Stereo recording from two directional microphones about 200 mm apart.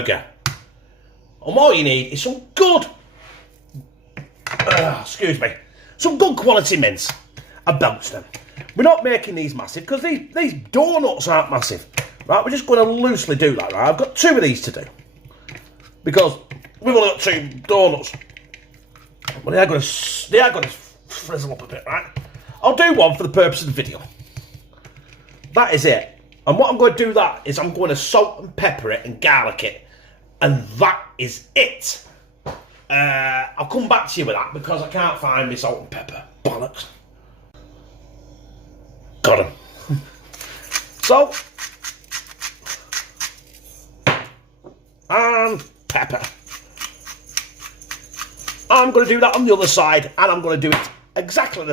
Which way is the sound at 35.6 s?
30° left (ahead or behind).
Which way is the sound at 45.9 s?
30° left (ahead or behind).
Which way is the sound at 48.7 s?
25° left (ahead or behind).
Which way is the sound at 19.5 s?
10° left (ahead or behind).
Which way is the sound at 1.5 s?
30° left (ahead or behind).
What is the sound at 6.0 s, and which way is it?
Speech, 20° left (ahead or behind).